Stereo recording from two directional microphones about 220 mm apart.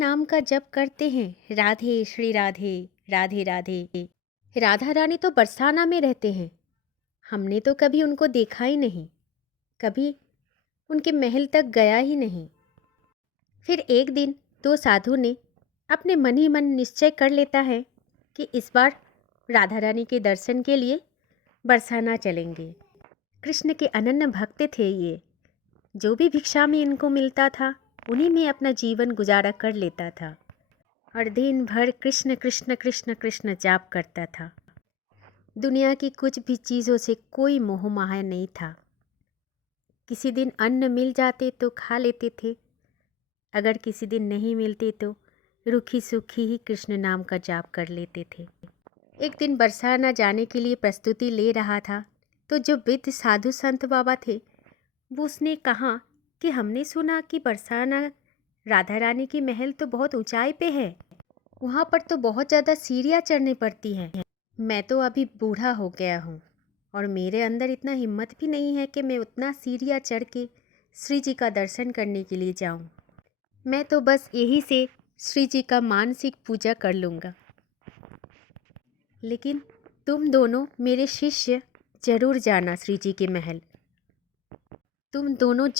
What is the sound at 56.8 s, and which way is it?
A woman's voice, 40° left (ahead or behind).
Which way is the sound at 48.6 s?
Centre (ahead or behind).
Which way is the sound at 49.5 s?
30° left (ahead or behind).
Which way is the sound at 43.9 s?
30° left (ahead or behind).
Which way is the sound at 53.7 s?
25° left (ahead or behind).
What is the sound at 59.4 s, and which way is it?
A woman's voice, 25° left (ahead or behind).